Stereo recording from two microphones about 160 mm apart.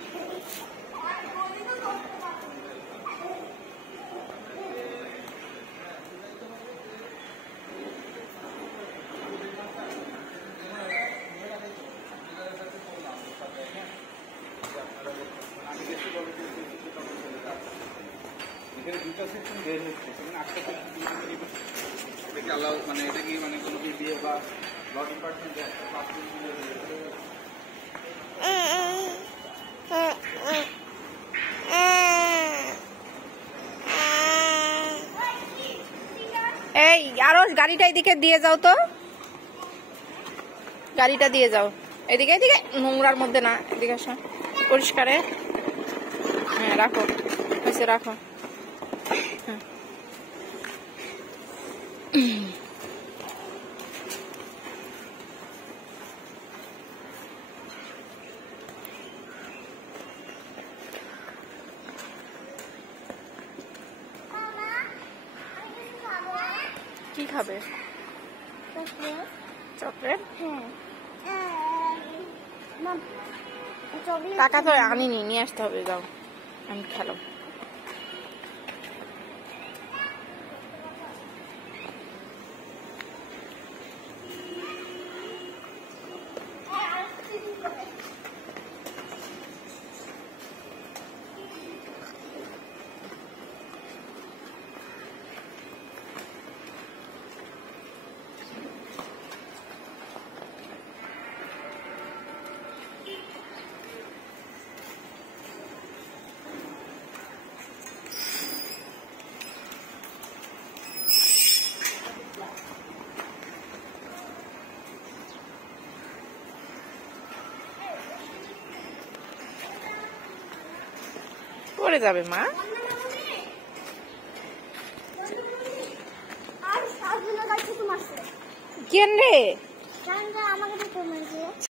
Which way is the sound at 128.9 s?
Centre (ahead or behind).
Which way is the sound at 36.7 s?
10° left (ahead or behind).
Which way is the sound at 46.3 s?
15° left (ahead or behind).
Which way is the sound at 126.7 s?
10° right (ahead or behind).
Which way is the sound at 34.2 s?
35° left (ahead or behind).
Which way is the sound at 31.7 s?
30° left (ahead or behind).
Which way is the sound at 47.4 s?
20° left (ahead or behind).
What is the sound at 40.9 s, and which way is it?
A woman's voice, 25° left (ahead or behind).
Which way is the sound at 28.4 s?
35° left (ahead or behind).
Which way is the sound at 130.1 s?
25° right (ahead or behind).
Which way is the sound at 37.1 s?
10° left (ahead or behind).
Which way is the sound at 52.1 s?
60° left (ahead or behind).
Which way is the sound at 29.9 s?
20° left (ahead or behind).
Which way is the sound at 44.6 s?
15° left (ahead or behind).